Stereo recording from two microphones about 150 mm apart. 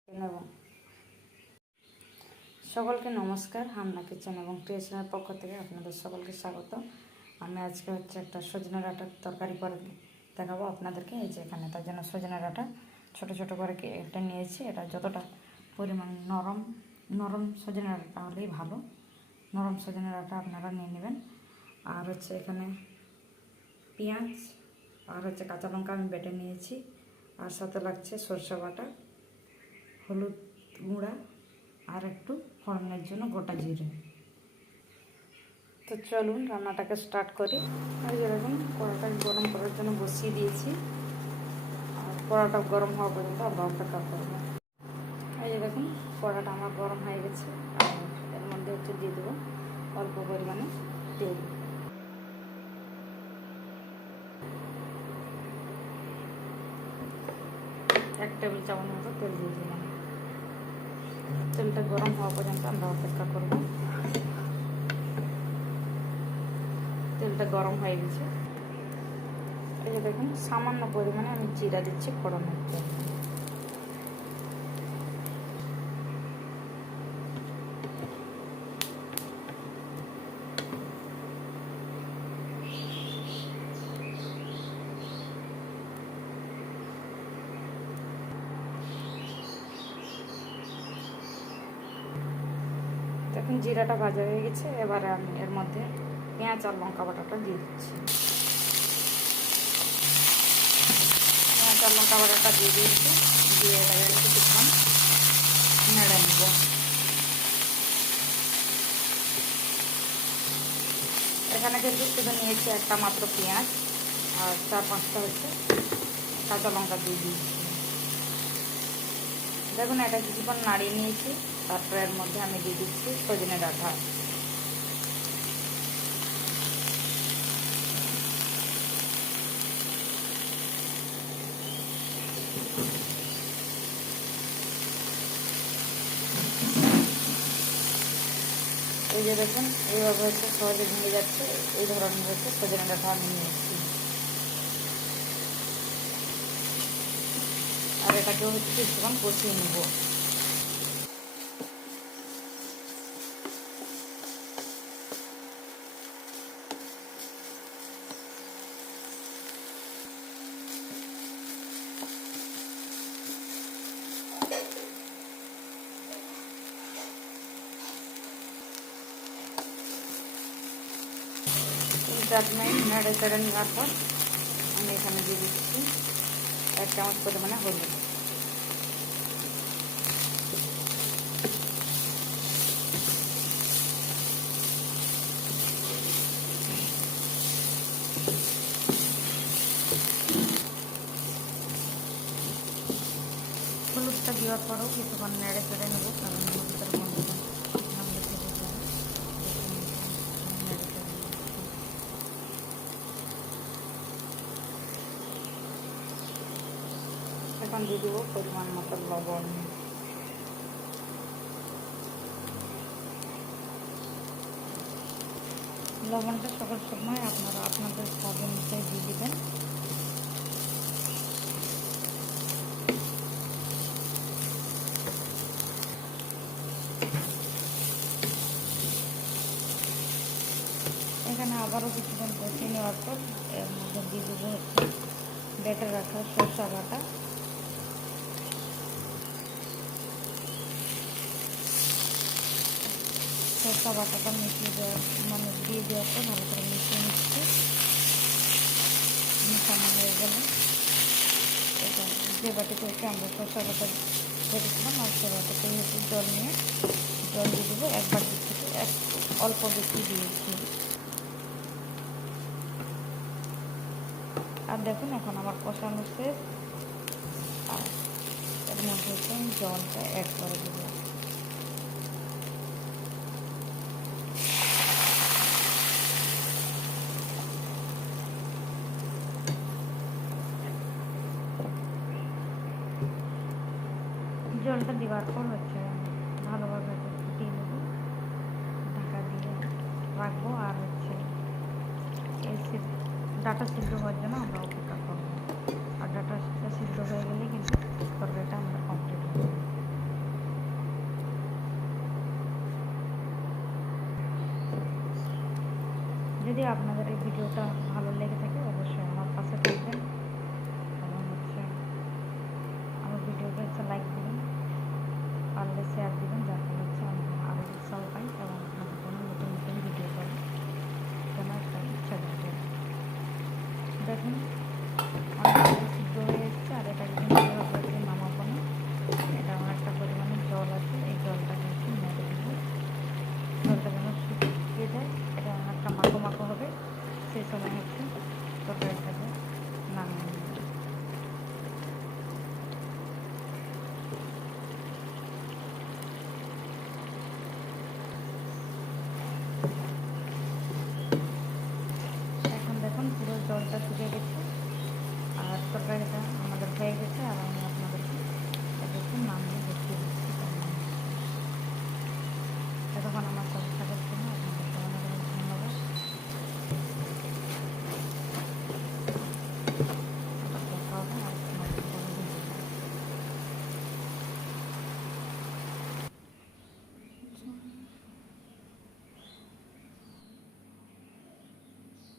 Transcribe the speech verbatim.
নেব। সকলকে নমস্কার, হামনা কিচেন এবং ক্রিয়েশনের পক্ষ থেকে আপনাদের সকলকে স্বাগত। আমি আজকে হচ্ছে একটা সজনে ডাঁটার তরকারি করে দেখাবো আপনাদেরকে। এই যে এখানে তার জন্য সজনে ডাঁটা ছোটো ছোটো করে একটা নিয়েছি। এটা যতটা পরিমাণ নরম নরম সজনে ডাঁটা তাহলেই ভালো, নরম সজনে ডাঁটা আপনারা নিয়ে নেবেন। আর হচ্ছে এখানে পেঁয়াজ আর হচ্ছে কাঁচা লঙ্কা আমি বেটে নিয়েছি, আর সাথে লাগছে সরষে বাটা, হলুদ গুঁড়া আর একটু ফোড়নের জন্য গোটা জিরে। তো চলুন রান্নাটাকে স্টার্ট করি। আর যেরকম কড়াটাকে গরম করার জন্য বসিয়ে দিয়েছি, আর কড়াটা গরম হওয়া পর্যন্ত আমরা অপেক্ষা করবো। এই যে দেখুন কড়াটা আমার গরম হয়ে গেছে, আর এর মধ্যে হচ্ছে দিয়ে দেবো অল্প পরিমাণে তেল। এক টেবিল চামচ মতো তেল দিয়ে দিলাম। তেলটা গরম হওয়া পর্যন্ত আমরা অপেক্ষা করব। তেলটা গরম হয়ে গেছে। এই যে দেখুন সামান্য পরিমাণে আমি জিরা দিচ্ছি ফোড়নের জন্য। এখন জিরাটা ভাজা হয়ে গেছে, এবারে আমি এর মধ্যে পেঁয়াজ আর লঙ্কা বাটাটা দিয়ে দিচ্ছি। পেঁয়াজ আর লঙ্কা বাটাটা দিয়ে দিয়েছি, দিয়ে এটাকে কিছুক্ষণ নেড়ে নেব। এখানে কিন্তু শুধু নিয়েছি একটা মাত্র পেঁয়াজ আর চার পাঁচটা হচ্ছে কাঁচা লঙ্কা দিয়ে দিয়েছি। দেখুন এটা কিছুক্ষণ নাড়িয়ে নিয়েছি, তারপরে এর মধ্যে আমি দিয়ে দিচ্ছি সজনে ডাঁটা। এই যে দেখুন এইভাবে হচ্ছে সহজে ভেঙে যাচ্ছে, এই ধরনের হচ্ছে সজনে ডাঁটা আমি নিয়েছি। আর এটাকেও হচ্ছে কিছুক্ষণ কষিয়ে নেব। চার মিনিট নেড়ে চেড়ে নেওয়ার পর আমি এখানে দিয়ে দিচ্ছি এক চামচ পরিমাণে হলুদ। হলুদটা দেওয়ার পরেও কিছুক্ষণ নেড়ে চেড়ে নেব, কারণ হলুদের মধ্যে এখন দিয়ে দেবো পরিমাণ মতো লবণ। লবণটা সকল সময় আপনারা আপনাদের স্বাদ অনুযায়ী দিয়ে দেবেন। এখানে আবারও কিছুক্ষণ কষিয়ে নেওয়ার পর এর মধ্যে দিয়ে দেবো হচ্ছে বেটে রাখা সরষা বাটা। সরষা বাটাটা মিশিয়ে দেওয়া মানে দিয়ে দেওয়ার পর ভালো করে মিশিয়ে নিচ্ছি। মিশানো হয়ে গেলে এটা যে বাটিতে হচ্ছে আমরা সরষা বাটা রেখেছিলাম আর সে বাটিতে হচ্ছে জল নিয়ে জল দিয়ে দেবো। একবার দিচ্ছি এক অল্প বেশি দিয়েছি। আর দেখুন এখন আমার কষানো শেষ। আর এর মধ্যে হচ্ছে আমি জলটা অ্যাড করে দেবো। জলটা দেওয়ার পর হচ্ছে ভালোভাবে ফুটিয়ে নেব, ঢাকা দিয়ে রাখবো। আর হচ্ছে এই ডাটা সিদ্ধ হওয়ার জন্য আমরা অপেক্ষা করবো। আর ডাটাটা সিদ্ধ হয়ে গেলে কিন্তু তরকারিটা আমরা কমপ্লিট হবে। যদি আপনাদের এই ভিডিওটা ভালো লেগে থাকে অবশ্যই আমার পাশে থাকবেন এবং হচ্ছে আমার ভিডিওটা হচ্ছে লাইক দিবেন, পারলে শেয়ার দিবেন, যার ফলে হচ্ছে আমি আরও উৎসাহ পাই এবং আপনাদের কোনো নতুন নতুন ভিডিও পাই যেন একটা ইচ্ছা থাকে। দেখুন অনেকটা সিদ্ধ হয়ে এসছে। আর এটা কিন্তু হচ্ছে নামাবো না, এটা আমার একটা পরিমাণে জল আছে, এই জলটাকে একটু মেরে দেবো। জলটা যেন শুকিয়ে যায়, এটা একটা মাখো মাখো হবে, সেই সময় হচ্ছে তরকারিটাকে নামিয়ে নেব। পুরো জলটা শুকিয়ে গেছে আর তরকারিটা আমাদের হয়ে গেছে। আর আমি আপনাদেরকে একটু নামিয়ে দেখিয়ে দিচ্ছি কেমন। এতক্ষণ আমার সাথে থাকার জন্য আপনাদেরকে অনেক অনেক ধন্যবাদ। দেখা হবে আর নতুন কোনো ভিডিও।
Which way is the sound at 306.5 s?
Centre (ahead or behind).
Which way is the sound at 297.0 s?
Centre (ahead or behind).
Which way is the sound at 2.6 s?
15° right (ahead or behind).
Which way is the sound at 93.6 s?
20° right (ahead or behind).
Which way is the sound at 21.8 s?
20° right (ahead or behind).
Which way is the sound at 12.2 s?
10° right (ahead or behind).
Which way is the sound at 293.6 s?
Centre (ahead or behind).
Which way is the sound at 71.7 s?
20° right (ahead or behind).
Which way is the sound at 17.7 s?
15° right (ahead or behind).